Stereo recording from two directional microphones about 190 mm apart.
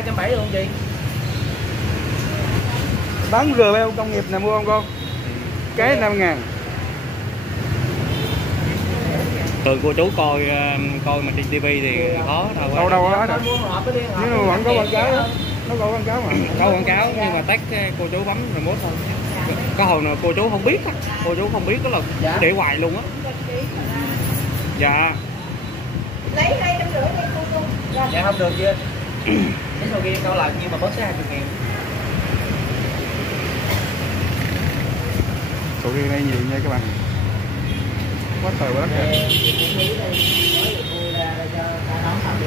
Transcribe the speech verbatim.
hai trăm bảy mươi luôn chị. Bán rờ bê công nghiệp này mua không con? Cái năm ngàn. Từ cô chú coi coi mà trên tivi thì khó đâu. Đâu đâu đó. Nhưng mà vẫn có quảng cáo đó. Nó có quảng cáo mà. Có quảng cáo nhưng mà tách cô chú bấm remote thôi. Có hồi nào cô chú không biết á, cô chú không biết đó là dạ. Để hoài luôn á. Dạ. Lấy hai trăm rưỡi đi cô chú. Dạ không được chưa? Cái sầu riêng cao lần nhưng mà bớt sẽ hai mươi ngàn. Sầu riêng đây nhiều nha các bạn. Quá trời quá đất.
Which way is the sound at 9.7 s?
40° left (ahead or behind).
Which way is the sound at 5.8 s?
5° left (ahead or behind).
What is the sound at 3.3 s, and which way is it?
Speech, 10° left (ahead or behind).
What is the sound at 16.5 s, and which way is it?
Speech, 50° left (ahead or behind).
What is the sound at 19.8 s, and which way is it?
Speech, 45° left (ahead or behind).